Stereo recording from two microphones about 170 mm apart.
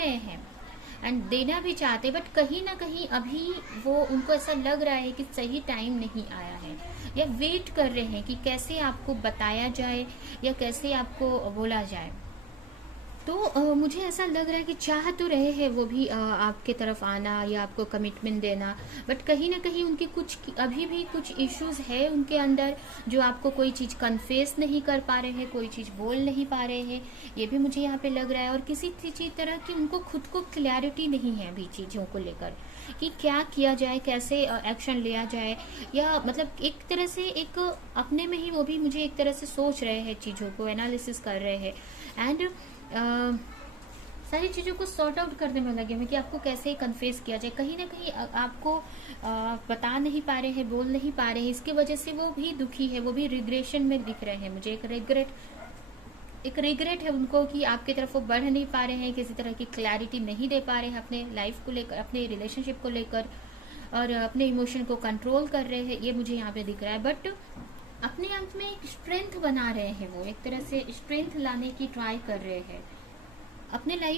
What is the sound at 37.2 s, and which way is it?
A woman's voice, 50° right (ahead or behind).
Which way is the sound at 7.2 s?
55° right (ahead or behind).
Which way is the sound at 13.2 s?
55° right (ahead or behind).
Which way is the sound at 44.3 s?
70° right (ahead or behind).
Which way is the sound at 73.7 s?
50° right (ahead or behind).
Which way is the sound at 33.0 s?
50° right (ahead or behind).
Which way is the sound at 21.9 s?
60° right (ahead or behind).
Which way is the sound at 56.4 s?
50° right (ahead or behind).